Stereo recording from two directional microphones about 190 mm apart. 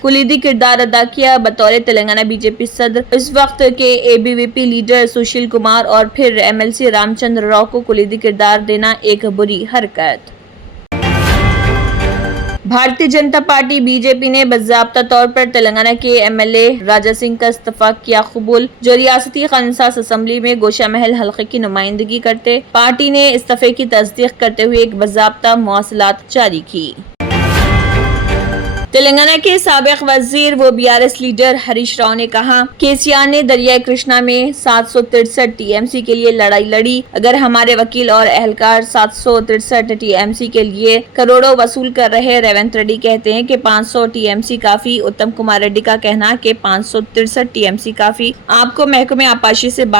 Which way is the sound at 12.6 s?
20° right (ahead or behind).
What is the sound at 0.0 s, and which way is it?
Speech, 20° right (ahead or behind).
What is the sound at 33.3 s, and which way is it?
A woman's voice, 25° right (ahead or behind).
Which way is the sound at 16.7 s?
20° right (ahead or behind).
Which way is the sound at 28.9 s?
25° right (ahead or behind).